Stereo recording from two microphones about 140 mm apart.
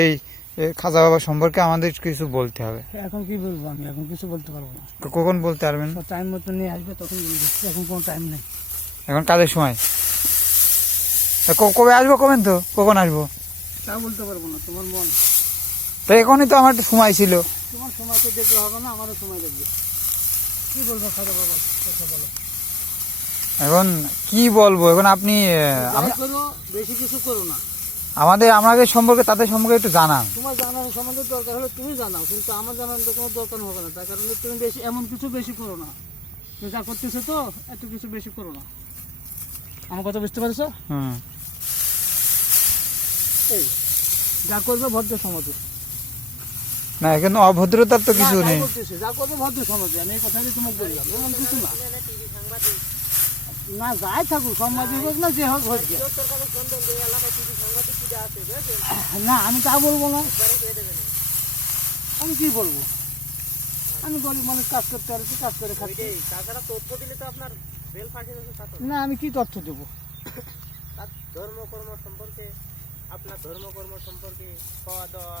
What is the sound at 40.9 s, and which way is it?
Speech, 5° left (ahead or behind).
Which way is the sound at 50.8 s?
35° left (ahead or behind).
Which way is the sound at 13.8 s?
25° left (ahead or behind).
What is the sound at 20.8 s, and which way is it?
Speech, 25° left (ahead or behind).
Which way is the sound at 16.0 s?
10° left (ahead or behind).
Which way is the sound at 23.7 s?
10° left (ahead or behind).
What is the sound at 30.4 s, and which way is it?
Speech, 25° left (ahead or behind).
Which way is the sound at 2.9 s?
30° left (ahead or behind).